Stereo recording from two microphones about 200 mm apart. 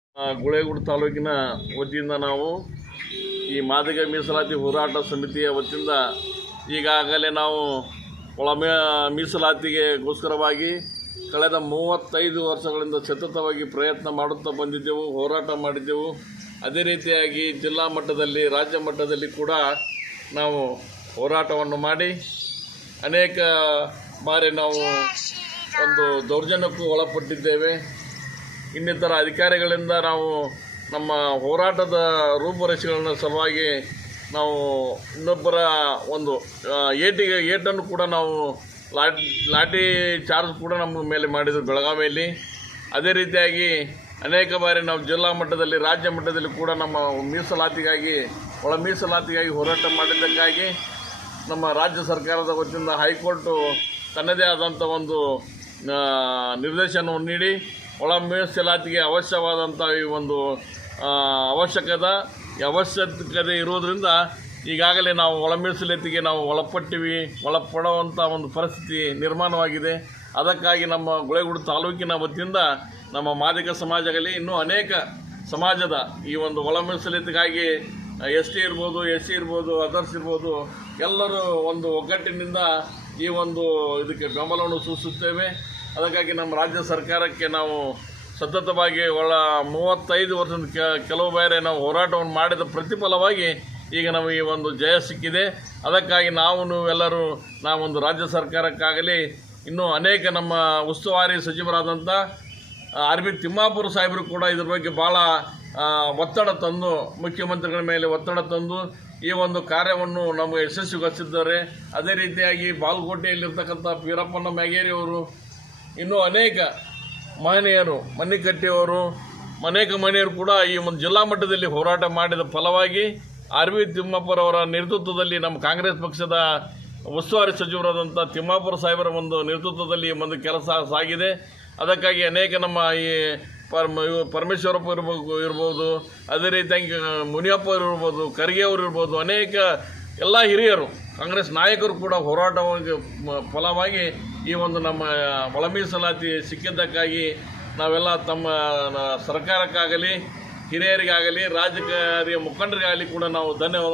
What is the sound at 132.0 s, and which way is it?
A man's voice, centre (ahead or behind).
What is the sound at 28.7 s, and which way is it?
A man's voice, 5° right (ahead or behind).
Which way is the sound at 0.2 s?
Centre (ahead or behind).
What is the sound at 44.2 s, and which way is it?
A man's voice, 5° left (ahead or behind).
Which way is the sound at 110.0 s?
Centre (ahead or behind).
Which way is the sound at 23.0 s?
20° right (ahead or behind).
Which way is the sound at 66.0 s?
Centre (ahead or behind).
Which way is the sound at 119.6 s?
Centre (ahead or behind).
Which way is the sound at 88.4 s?
5° right (ahead or behind).